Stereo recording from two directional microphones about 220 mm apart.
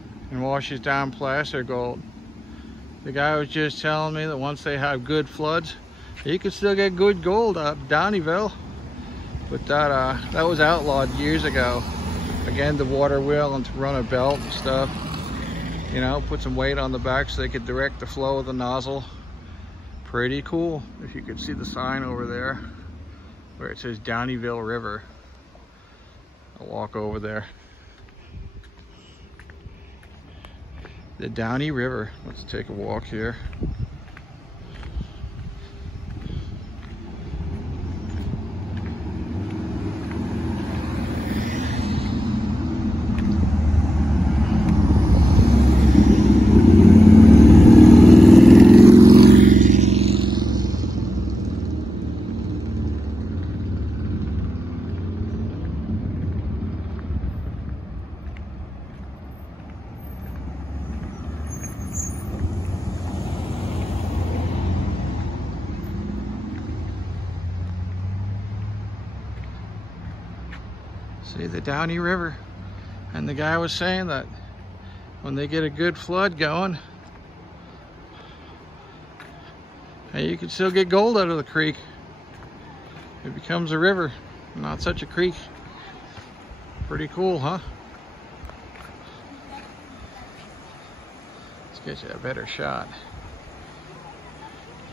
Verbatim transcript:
and washes down placer gold. The guy was just telling me that once they have good floods, you can still get good gold up Downieville. But that uh, that was outlawed years ago. Again, the water wheel and to run a belt and stuff. You know, put some weight on the back so they could direct the flow of the nozzle. Pretty cool. If you could see the sign over there where it says Downieville River. I'll walk over there. The Downy River. Let's take a walk here. See the Downy River. And the guy was saying that when they get a good flood going, hey, you can still get gold out of the creek. It becomes a river, not such a creek. Pretty cool, huh? Let's get you a better shot.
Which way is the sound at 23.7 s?
5° left (ahead or behind).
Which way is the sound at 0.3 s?
Centre (ahead or behind).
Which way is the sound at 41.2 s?
40° right (ahead or behind).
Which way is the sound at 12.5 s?
Centre (ahead or behind).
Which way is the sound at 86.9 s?
5° left (ahead or behind).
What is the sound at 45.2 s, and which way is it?
Vehicle, 45° right (ahead or behind).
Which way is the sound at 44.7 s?
15° right (ahead or behind).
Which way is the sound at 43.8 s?
Centre (ahead or behind).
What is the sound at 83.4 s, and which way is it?
Speech, 5° left (ahead or behind).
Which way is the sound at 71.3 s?
5° left (ahead or behind).